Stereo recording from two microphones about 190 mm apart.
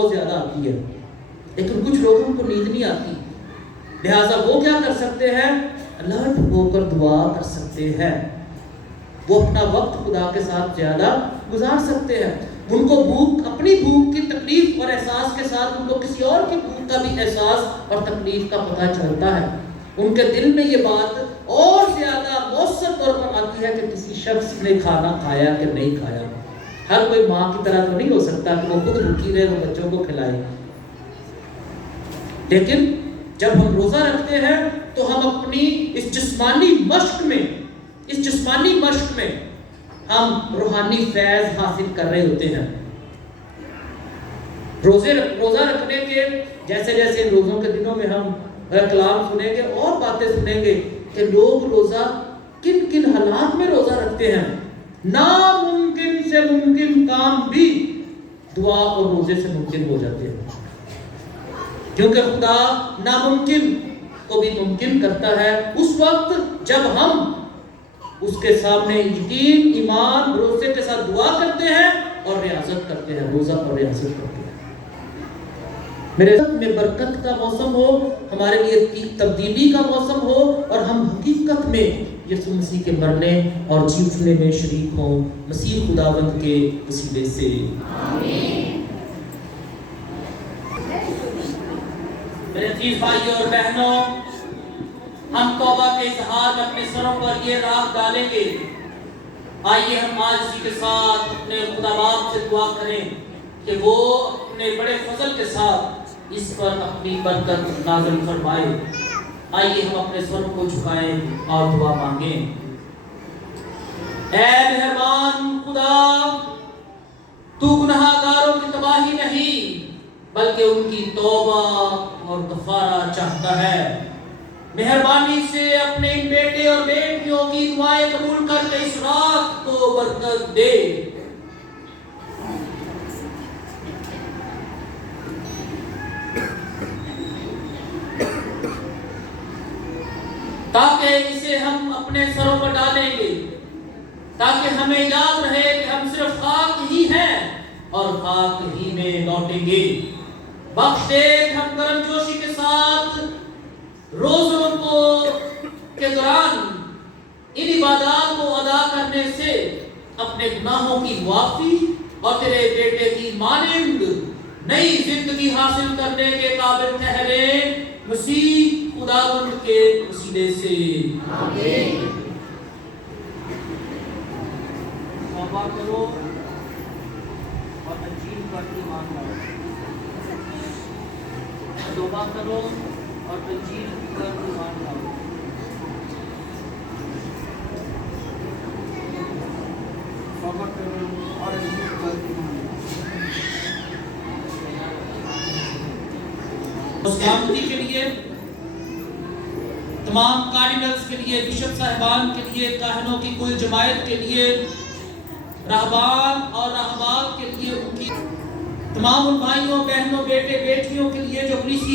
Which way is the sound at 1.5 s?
55° left (ahead or behind).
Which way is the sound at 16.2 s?
55° left (ahead or behind).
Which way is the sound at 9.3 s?
60° left (ahead or behind).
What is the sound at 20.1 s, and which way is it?
A woman's voice, 60° left (ahead or behind).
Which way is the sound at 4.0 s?
60° left (ahead or behind).